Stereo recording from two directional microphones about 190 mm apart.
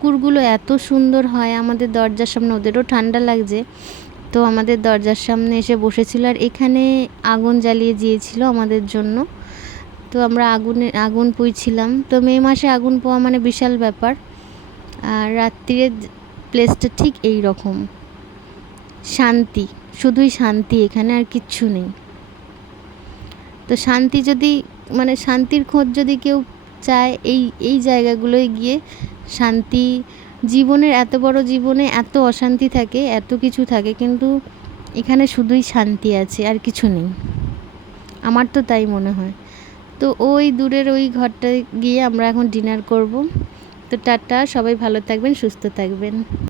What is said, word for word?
কুকুরগুলো এত সুন্দর হয়, আমাদের দরজার সামনে, ওদেরও ঠান্ডা লাগছে তো আমাদের দরজার সামনে এসে বসেছিল আর এখানে আগুন জ্বালিয়ে দিয়েছিল আমাদের জন্য। তো আমরা আগুনে আগুন পুইছিলাম। তো মে মাসে আগুন পোয়া মানে বিশাল ব্যাপার। আর রাত্রির প্লেসটা ঠিক এই রকম, শান্তি, শুধুই শান্তি, এখানে আর কিচ্ছু নেই। তো শান্তি যদি মানে শান্তির খোঁজ যদি কেউ চায়, এই এই জায়গাগুলোয় গিয়ে শান্তি, জীবনের এত বড় জীবনে এত অশান্তি থাকে, এত কিছু থাকে, কিন্তু এখানে শুধুই শান্তি আছে আর কিছু নেই, আমার তো তাই মনে হয়। তো ওই দূরের ওই ঘরটায় গিয়ে আমরা এখন ডিনার করব। তো টাটা, সবাই ভালো থাকবেন, সুস্থ থাকবেন।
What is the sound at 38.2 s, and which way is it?
Speech, 50° right (ahead or behind).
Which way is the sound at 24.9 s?
40° right (ahead or behind).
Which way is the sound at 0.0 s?
45° right (ahead or behind).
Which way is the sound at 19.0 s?
50° right (ahead or behind).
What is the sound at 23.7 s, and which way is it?
Speech, 50° right (ahead or behind).